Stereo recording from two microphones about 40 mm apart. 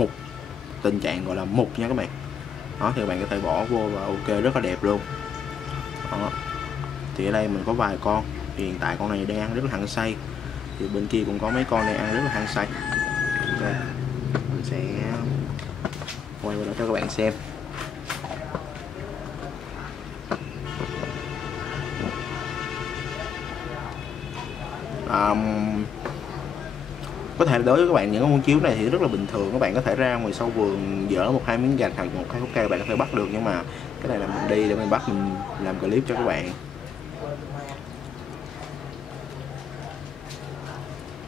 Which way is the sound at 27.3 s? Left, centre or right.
Centre.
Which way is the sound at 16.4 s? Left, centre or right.
Right.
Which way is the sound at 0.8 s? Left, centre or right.
Centre.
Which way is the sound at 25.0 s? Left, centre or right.
Centre.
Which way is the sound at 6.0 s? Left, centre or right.
Centre.